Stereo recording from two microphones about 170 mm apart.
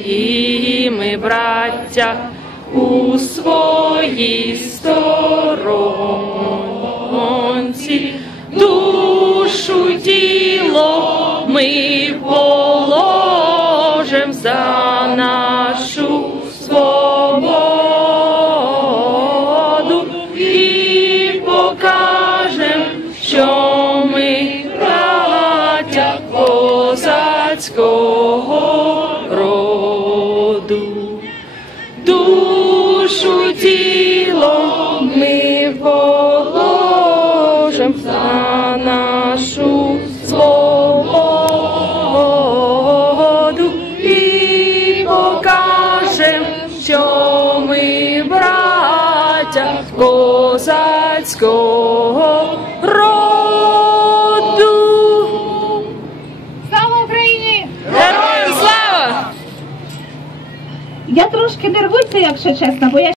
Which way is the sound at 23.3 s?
5° left (ahead or behind).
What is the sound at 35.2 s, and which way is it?
Mantra, 15° left (ahead or behind).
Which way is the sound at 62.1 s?
30° left (ahead or behind).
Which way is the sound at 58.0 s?
5° left (ahead or behind).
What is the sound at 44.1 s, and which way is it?
Choir, 15° left (ahead or behind).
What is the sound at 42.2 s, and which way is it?
Music, 15° left (ahead or behind).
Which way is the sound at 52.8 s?
10° left (ahead or behind).